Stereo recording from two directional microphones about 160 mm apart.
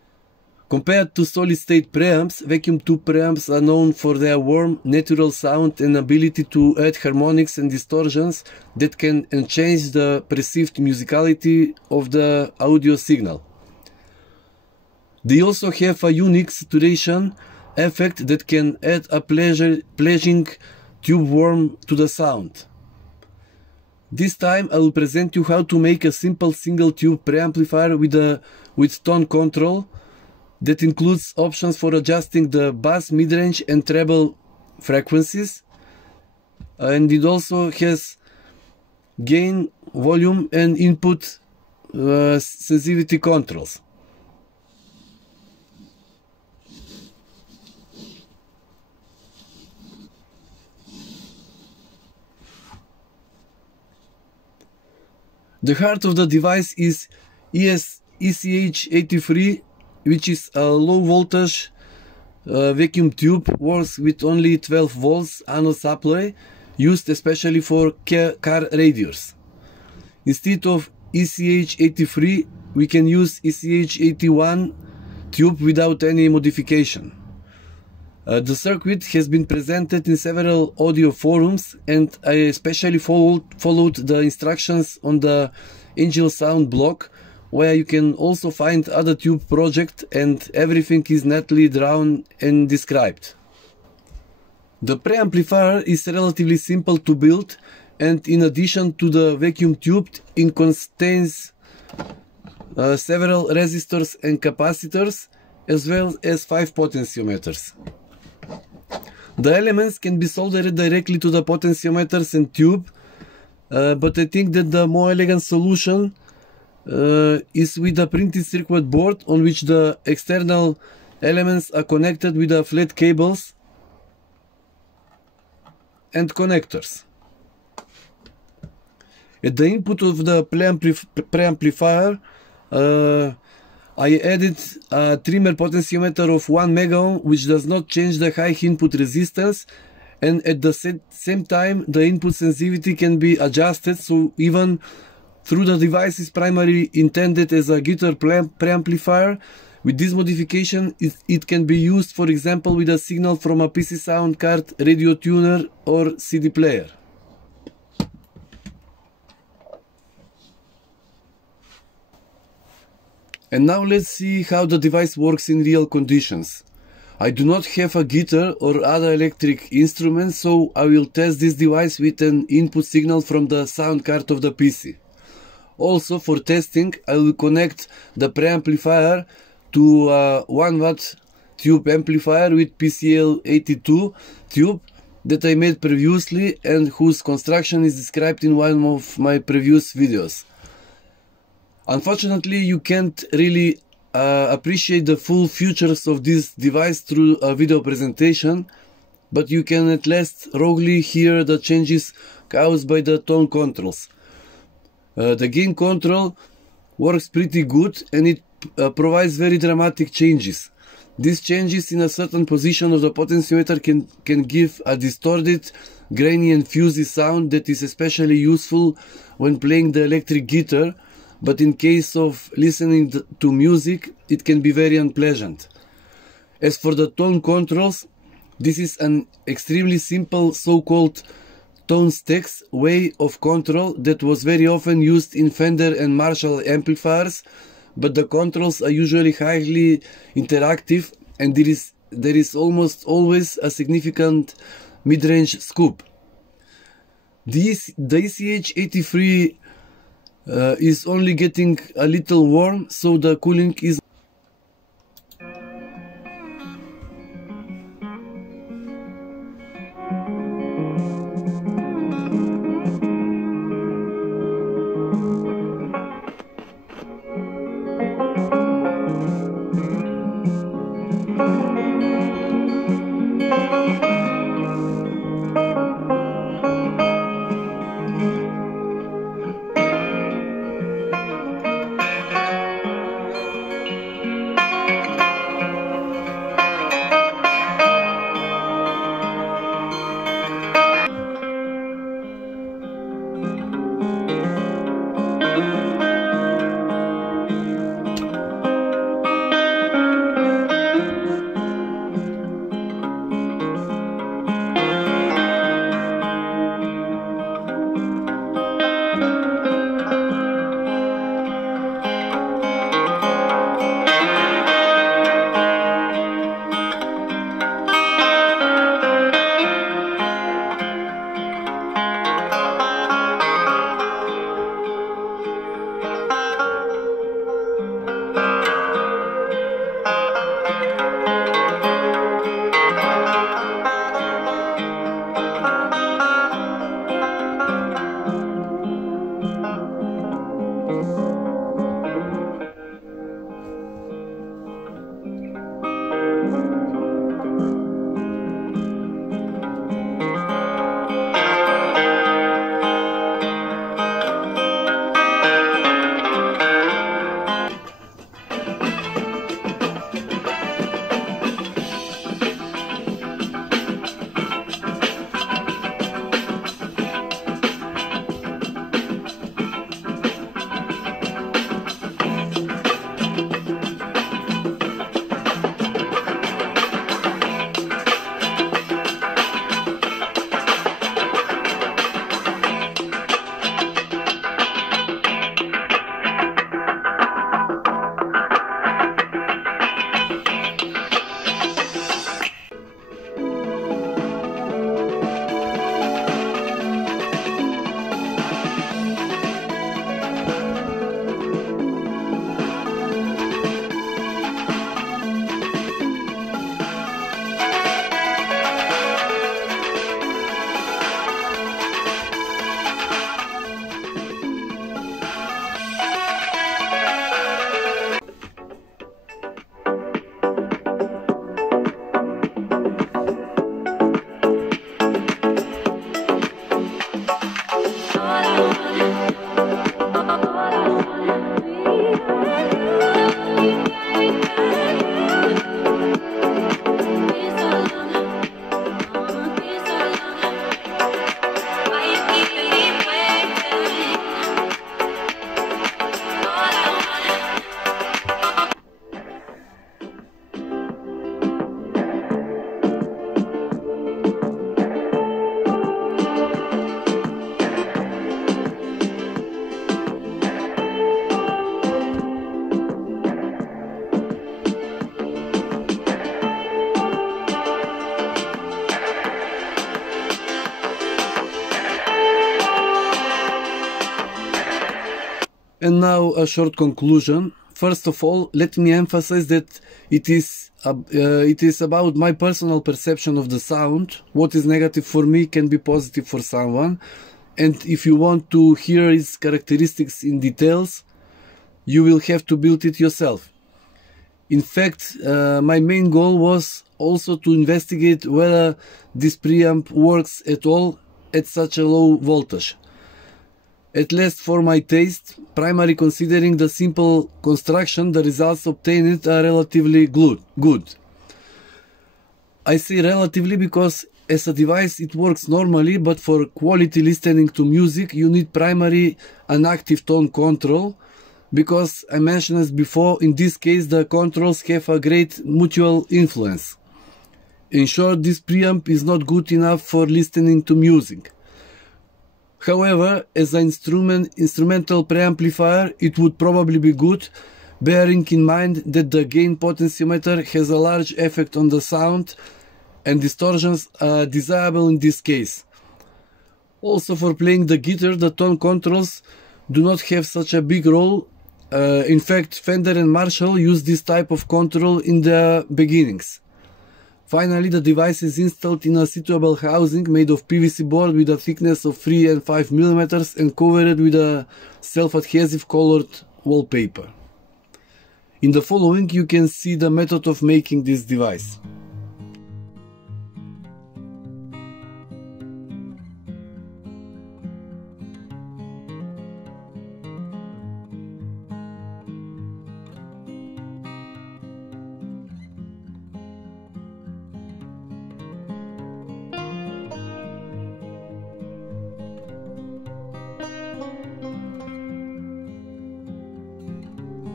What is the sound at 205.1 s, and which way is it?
Speech, 75° left (ahead or behind).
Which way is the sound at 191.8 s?
70° left (ahead or behind).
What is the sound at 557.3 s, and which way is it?
Speech, 90° left.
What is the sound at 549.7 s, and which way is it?
Speech, 85° left.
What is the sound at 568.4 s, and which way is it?
Speech, 65° left (ahead or behind).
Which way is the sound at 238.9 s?
75° left (ahead or behind).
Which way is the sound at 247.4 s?
75° left (ahead or behind).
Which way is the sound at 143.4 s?
90° left.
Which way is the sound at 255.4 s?
5° right (ahead or behind).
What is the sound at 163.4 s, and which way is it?
Speech, 75° left (ahead or behind).